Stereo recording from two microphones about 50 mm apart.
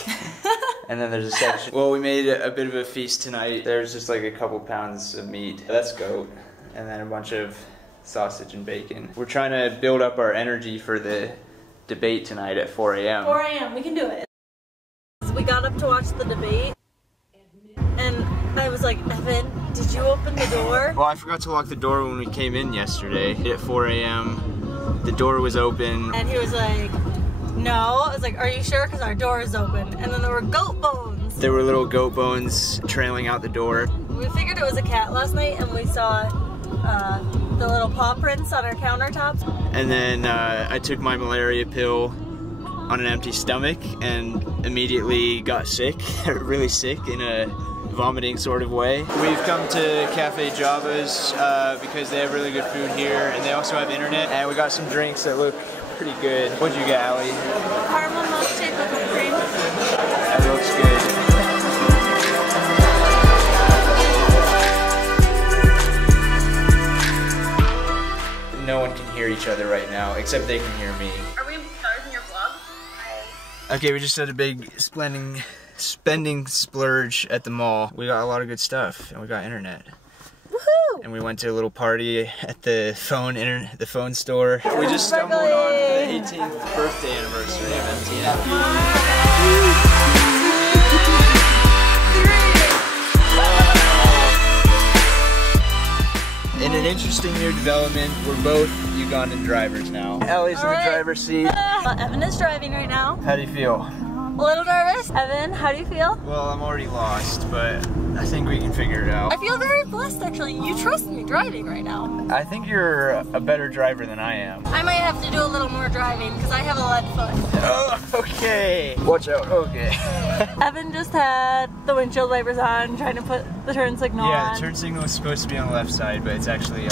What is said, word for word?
And then there's a section. Well, we made a, a bit of a feast tonight. There's just like a couple pounds of meat. That's goat. And then a bunch of sausage and bacon. We're trying to build up our energy for the debate tonight at four A M four A M we can do it. We got up to watch the debate. And I was like, Evan, did you open the door? Well, I forgot to lock the door when we came in yesterday at four A M The door was open. And he was like, no. I was like, are you sure? Because our door is open. And then there were goat bones. There were little goat bones trailing out the door. We figured it was a cat last night, and we saw uh, the little paw prints on our countertops. And then uh, I took my malaria pill on an empty stomach and immediately got sick, really sick in a vomiting sort of way. We've come to Cafe Java's uh, because they have really good food here, and they also have internet, and we got some drinks that look pretty good. What'd you get, Allie? Caramel milkshake with whipped cream. That looks good. No one can hear each other right now, except they can hear me. Are we starting your vlog? Okay, we just had a big splending spending splurge at the mall. We got a lot of good stuff, and we got internet. Woohoo! And we went to a little party at the phone internet, the phone store. We just stumbled on the eighteenth birthday anniversary of M T N. In an interesting new development, we're both Ugandan drivers now. Ellie's in the driver's seat. Uh, Evan is driving right now. How do you feel? A little nervous. Evan, how do you feel? Well, I'm already lost, but I think we can figure it out. I feel very blessed, actually. You trust me driving right now. I think you're a better driver than I am. I might have to do a little more driving because I have a lead foot. Oh, okay. Watch out. Okay. Evan just had the windshield wipers on, trying to put the turn signal yeah, on. Yeah, the turn signal is supposed to be on the left side, but it's actually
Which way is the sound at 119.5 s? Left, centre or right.
Centre.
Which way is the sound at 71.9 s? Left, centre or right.
Centre.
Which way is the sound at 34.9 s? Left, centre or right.
Left.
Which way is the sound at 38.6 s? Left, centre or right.
Left.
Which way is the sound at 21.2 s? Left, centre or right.
Centre.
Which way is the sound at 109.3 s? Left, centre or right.
Centre.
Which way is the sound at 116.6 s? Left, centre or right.
Centre.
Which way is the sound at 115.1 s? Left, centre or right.
Centre.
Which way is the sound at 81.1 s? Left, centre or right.
Centre.